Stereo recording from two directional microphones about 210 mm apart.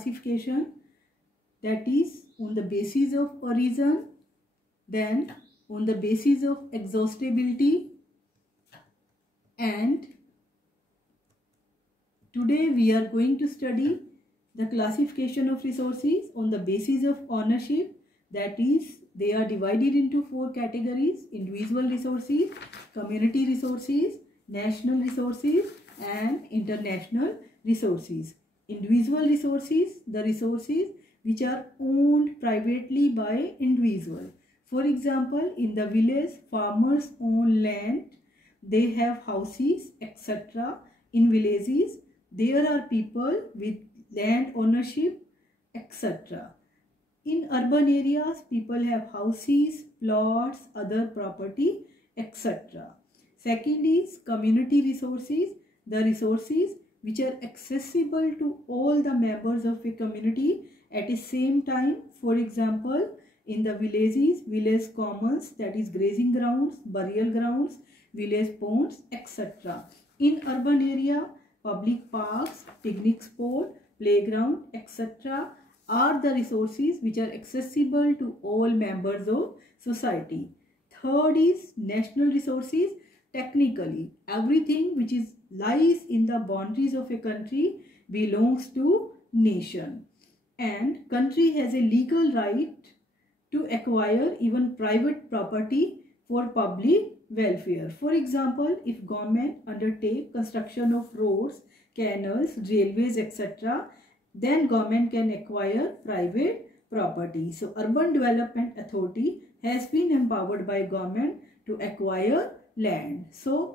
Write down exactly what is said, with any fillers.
classification, that is on the basis of origin, then on the basis of exhaustibility, and today we are going to study the classification of resources on the basis of ownership, that is they are divided into four categories: individual resources, community resources, national resources and international resources. Individual resources, the resources which are owned privately by individual. For example, in the village, farmers own land, they have houses, et cetera. In villages, there are people with land ownership, et cetera. In urban areas, people have houses, plots, other property, et cetera. Second is community resources, the resources which are accessible to all the members of a community at the same time. For example, in the villages, village commons, that is grazing grounds, burial grounds, village ponds, et cetera. In urban area, public parks, picnic spot, playground, et cetera are the resources which are accessible to all members of society. Third is national resources. Technically, everything which is lies in the boundaries of a country belongs to nation, and country has a legal right to acquire even private property for public welfare. For example, if government undertake construction of roads, canals, railways, et cetera, then government can acquire private property. So, Urban Development Authority has been empowered by government to acquire land. So,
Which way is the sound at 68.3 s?
45° left (ahead or behind).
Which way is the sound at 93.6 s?
45° left (ahead or behind).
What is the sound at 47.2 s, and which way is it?
Speech, 45° left (ahead or behind).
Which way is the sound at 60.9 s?
45° left (ahead or behind).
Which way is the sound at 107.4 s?
50° left (ahead or behind).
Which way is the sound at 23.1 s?
45° left (ahead or behind).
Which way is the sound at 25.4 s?
45° left (ahead or behind).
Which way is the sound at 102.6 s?
50° left (ahead or behind).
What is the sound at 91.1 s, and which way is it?
Speech, 45° left (ahead or behind).